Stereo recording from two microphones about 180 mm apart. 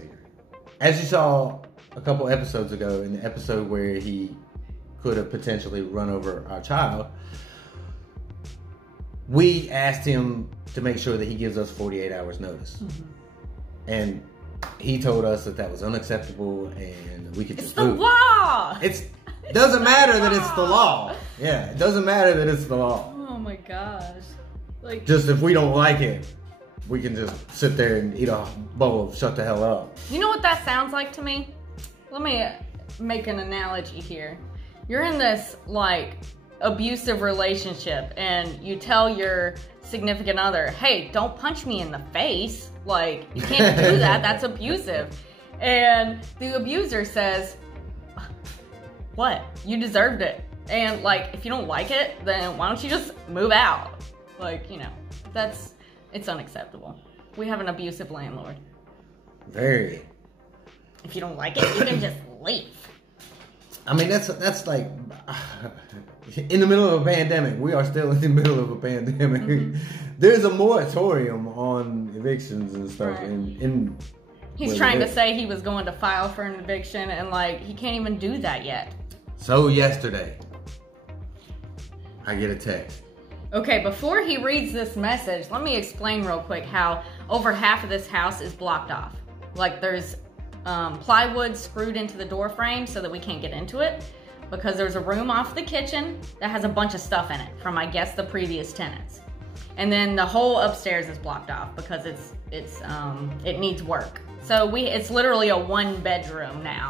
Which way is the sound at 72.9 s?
Centre (ahead or behind).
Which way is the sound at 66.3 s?
20° right (ahead or behind).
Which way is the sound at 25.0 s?
20° right (ahead or behind).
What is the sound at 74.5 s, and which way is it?
A woman's voice, centre (ahead or behind).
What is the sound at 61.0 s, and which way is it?
Speech, 10° left (ahead or behind).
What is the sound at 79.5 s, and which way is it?
A man's voice, 20° right (ahead or behind).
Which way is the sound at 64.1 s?
20° right (ahead or behind).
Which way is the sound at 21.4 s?
20° right (ahead or behind).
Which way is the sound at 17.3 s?
Centre (ahead or behind).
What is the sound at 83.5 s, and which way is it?
A woman's voice, 5° left (ahead or behind).